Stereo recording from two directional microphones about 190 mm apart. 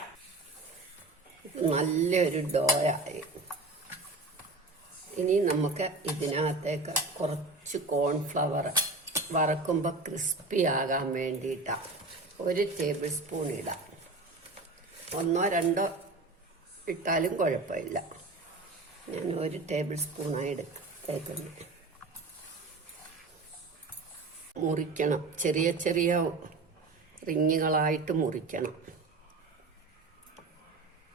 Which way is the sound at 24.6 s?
40° right (ahead or behind).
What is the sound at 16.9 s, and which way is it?
Speech, 45° right (ahead or behind).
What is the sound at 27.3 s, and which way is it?
Speech, 45° right (ahead or behind).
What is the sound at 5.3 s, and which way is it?
Speech, 35° right (ahead or behind).